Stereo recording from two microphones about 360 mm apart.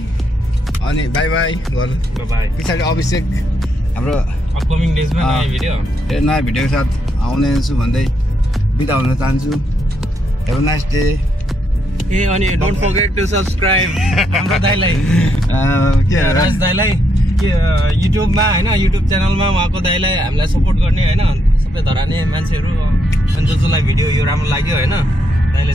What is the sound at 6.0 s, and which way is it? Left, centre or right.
Speech, centre.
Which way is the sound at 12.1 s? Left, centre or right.
Centre.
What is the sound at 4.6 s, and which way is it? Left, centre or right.
Speech, centre.